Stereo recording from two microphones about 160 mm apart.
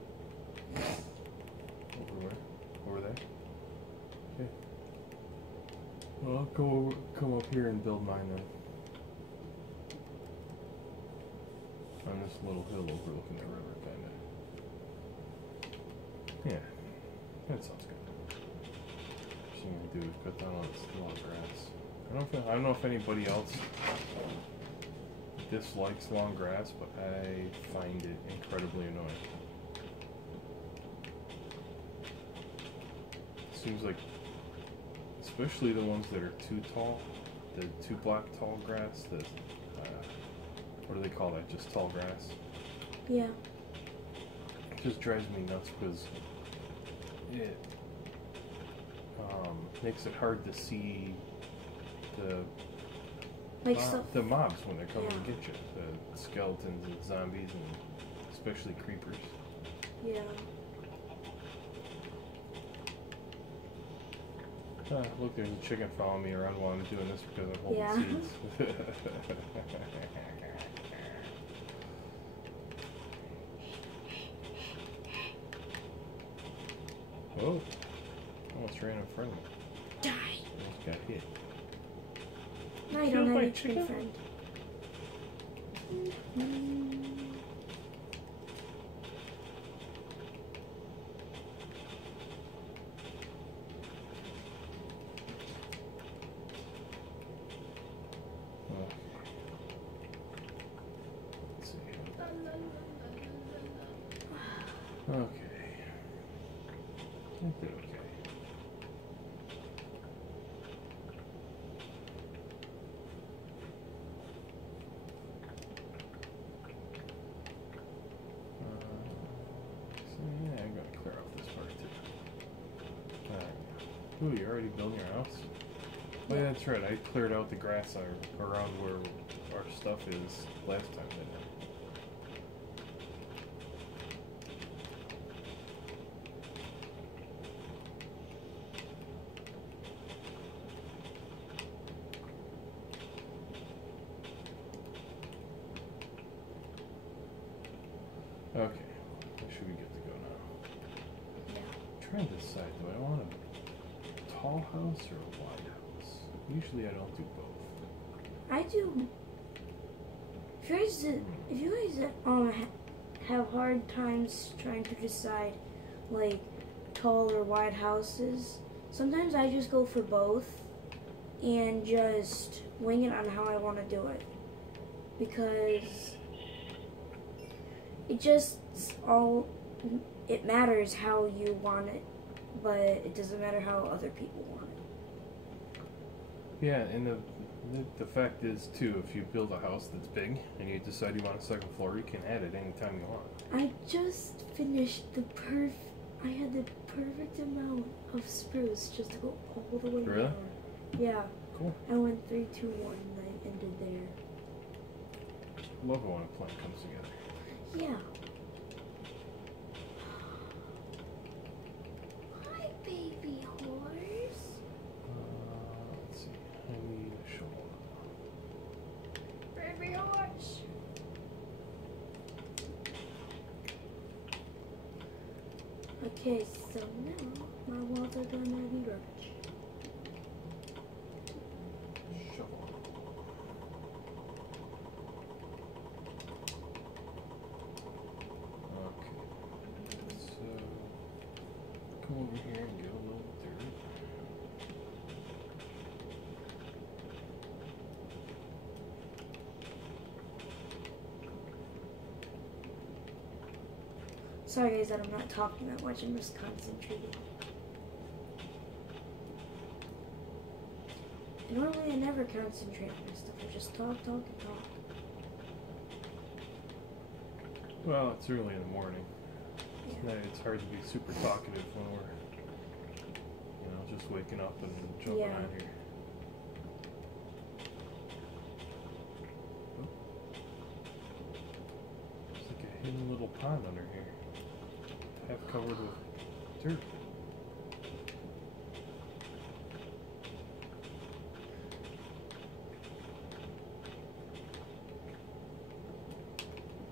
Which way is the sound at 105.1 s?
75° left (ahead or behind).